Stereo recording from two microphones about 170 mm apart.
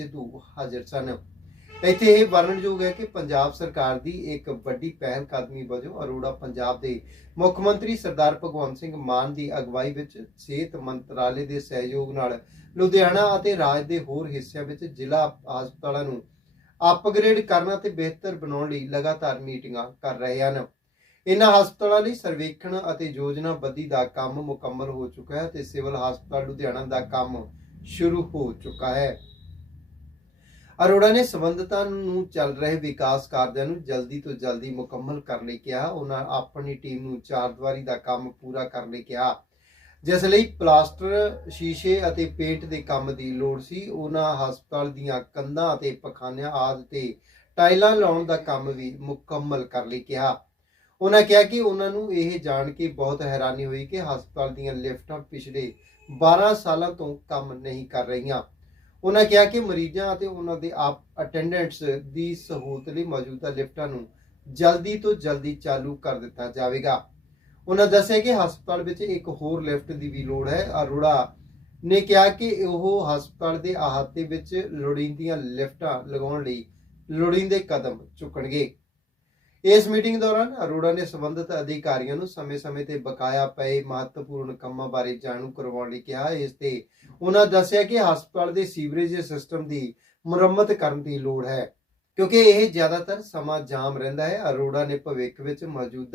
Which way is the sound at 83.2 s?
20° right (ahead or behind).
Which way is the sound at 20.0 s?
20° right (ahead or behind).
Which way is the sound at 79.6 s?
20° right (ahead or behind).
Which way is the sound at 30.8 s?
20° right (ahead or behind).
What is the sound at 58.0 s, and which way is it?
Speech, 20° right (ahead or behind).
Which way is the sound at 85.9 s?
20° right (ahead or behind).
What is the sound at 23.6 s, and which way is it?
Speech, 20° right (ahead or behind).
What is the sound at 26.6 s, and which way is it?
Speech, 20° right (ahead or behind).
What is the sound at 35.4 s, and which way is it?
Speech, 20° right (ahead or behind).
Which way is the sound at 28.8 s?
20° right (ahead or behind).